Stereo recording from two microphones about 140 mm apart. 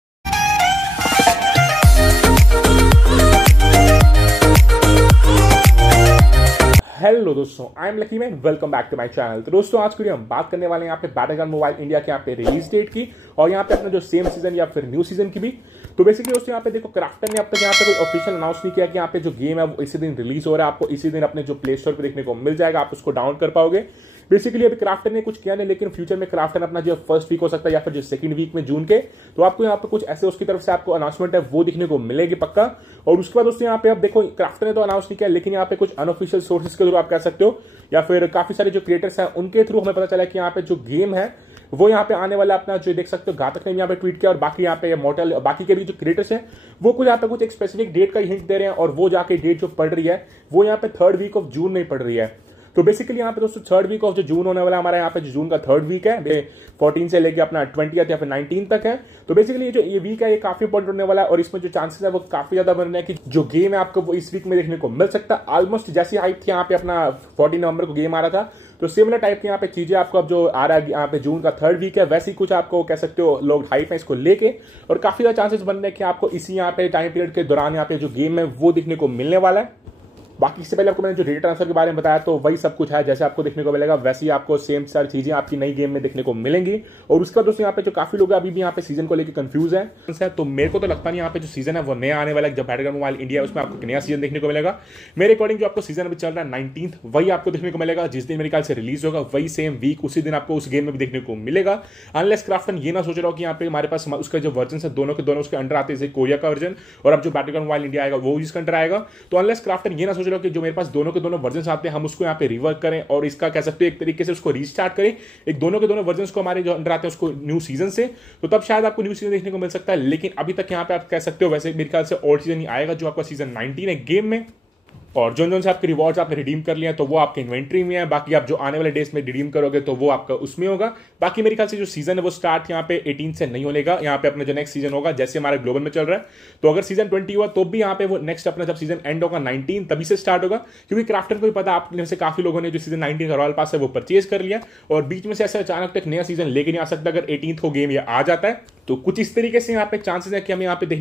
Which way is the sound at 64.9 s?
20° right (ahead or behind).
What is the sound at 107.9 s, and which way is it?
Speech, centre (ahead or behind).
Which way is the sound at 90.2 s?
5° left (ahead or behind).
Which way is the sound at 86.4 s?
15° right (ahead or behind).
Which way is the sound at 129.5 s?
5° right (ahead or behind).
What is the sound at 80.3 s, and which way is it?
Speech, 25° right (ahead or behind).